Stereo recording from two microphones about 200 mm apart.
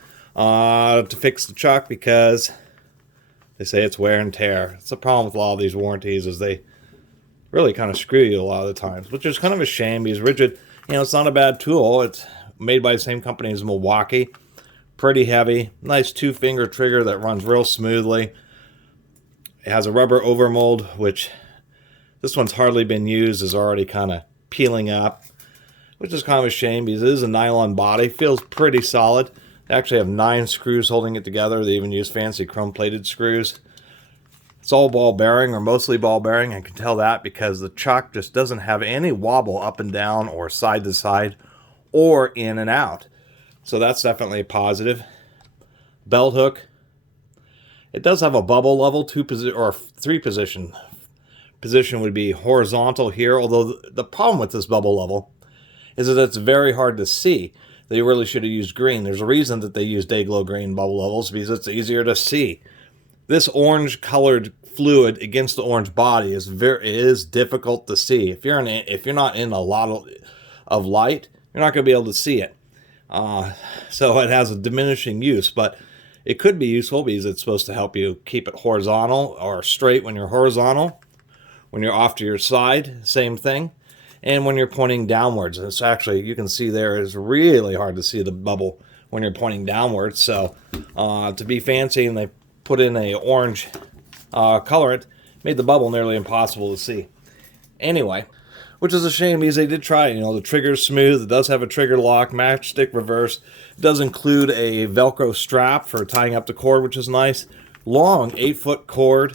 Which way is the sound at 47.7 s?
30° right (ahead or behind).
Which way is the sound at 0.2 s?
40° right (ahead or behind).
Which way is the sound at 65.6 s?
25° right (ahead or behind).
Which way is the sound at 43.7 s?
40° right (ahead or behind).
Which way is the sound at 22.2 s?
40° right (ahead or behind).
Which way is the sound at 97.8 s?
30° right (ahead or behind).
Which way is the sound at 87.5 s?
20° right (ahead or behind).